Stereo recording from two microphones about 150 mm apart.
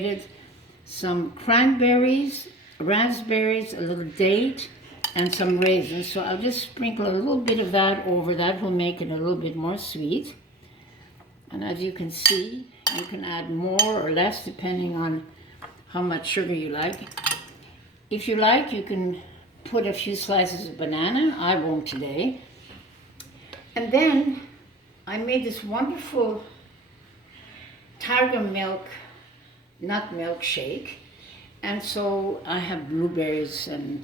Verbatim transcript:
some cranberries, raspberries, a little date, and some raisins. So I'll just sprinkle a little bit of that over. That will make it a little bit more sweet. And as you can see, you can add more or less depending on how much sugar you like. If you like, you can put a few slices of banana. I won't today. And then I made this wonderful tiger milk, nut milk shake. And so I have blueberries and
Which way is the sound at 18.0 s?
40° left (ahead or behind).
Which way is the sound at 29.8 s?
25° left (ahead or behind).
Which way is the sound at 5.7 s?
45° left (ahead or behind).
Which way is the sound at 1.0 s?
45° left (ahead or behind).